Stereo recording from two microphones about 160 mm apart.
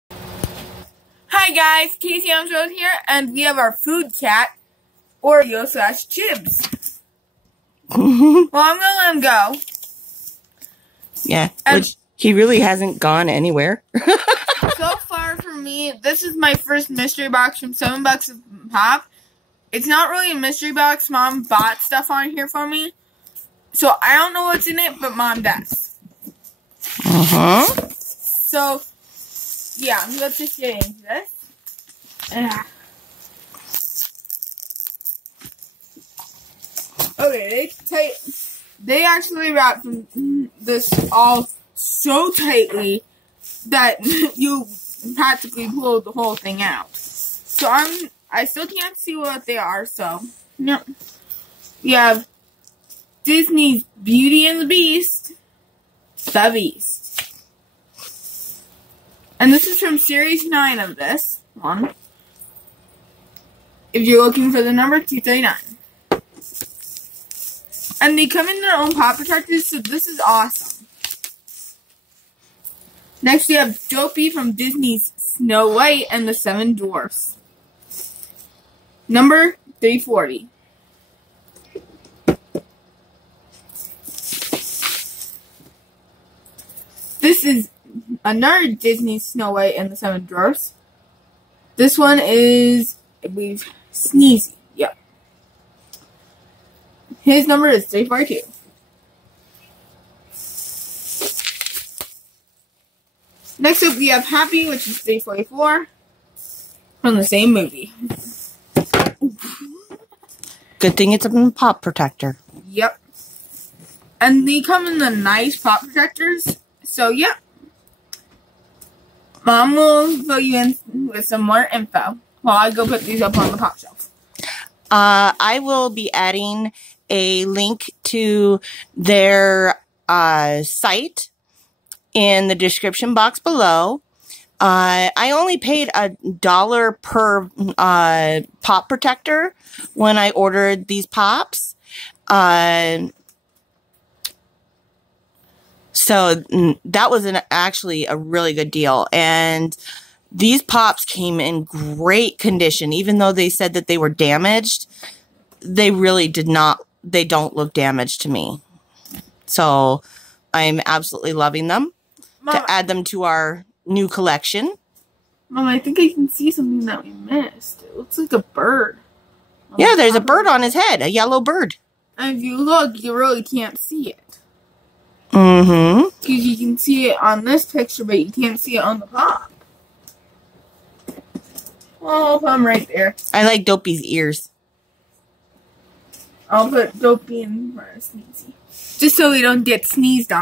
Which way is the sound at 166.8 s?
5° right (ahead or behind).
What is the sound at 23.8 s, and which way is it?
Speech, 10° right (ahead or behind).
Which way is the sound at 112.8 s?
10° right (ahead or behind).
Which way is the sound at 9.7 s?
25° right (ahead or behind).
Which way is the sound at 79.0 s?
15° right (ahead or behind).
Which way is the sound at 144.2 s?
5° left (ahead or behind).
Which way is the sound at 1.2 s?
5° right (ahead or behind).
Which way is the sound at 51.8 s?
10° right (ahead or behind).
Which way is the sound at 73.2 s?
15° right (ahead or behind).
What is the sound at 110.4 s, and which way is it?
Speech, 5° left (ahead or behind).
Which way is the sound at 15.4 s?
5° right (ahead or behind).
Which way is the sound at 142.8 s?
5° left (ahead or behind).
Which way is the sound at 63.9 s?
15° right (ahead or behind).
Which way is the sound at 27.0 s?
Centre (ahead or behind).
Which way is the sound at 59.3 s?
15° right (ahead or behind).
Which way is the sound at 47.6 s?
10° right (ahead or behind).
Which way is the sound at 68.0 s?
15° right (ahead or behind).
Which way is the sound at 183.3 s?
5° left (ahead or behind).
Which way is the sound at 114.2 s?
10° right (ahead or behind).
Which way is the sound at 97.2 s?
20° right (ahead or behind).